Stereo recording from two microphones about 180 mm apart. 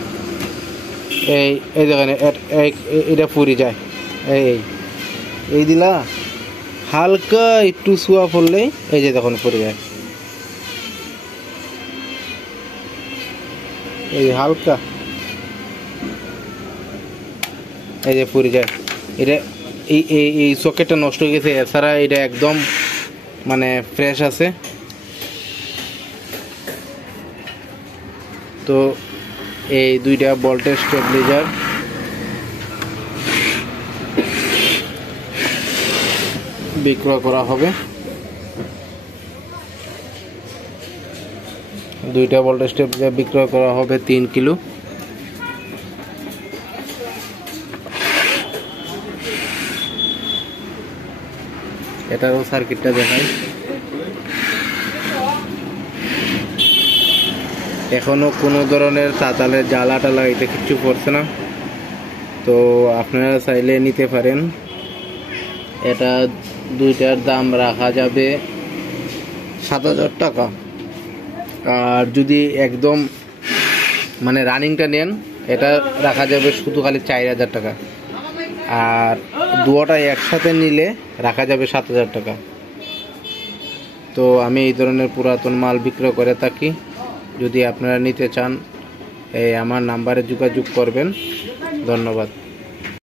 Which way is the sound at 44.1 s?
Centre (ahead or behind).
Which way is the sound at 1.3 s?
Centre (ahead or behind).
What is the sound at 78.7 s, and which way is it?
Speech, 10° right (ahead or behind).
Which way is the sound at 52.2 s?
20° right (ahead or behind).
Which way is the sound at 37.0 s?
20° right (ahead or behind).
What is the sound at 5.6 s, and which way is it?
Speech, 20° right (ahead or behind).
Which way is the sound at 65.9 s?
Centre (ahead or behind).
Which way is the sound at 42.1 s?
10° right (ahead or behind).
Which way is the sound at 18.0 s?
Centre (ahead or behind).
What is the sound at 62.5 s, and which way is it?
Speech, 15° right (ahead or behind).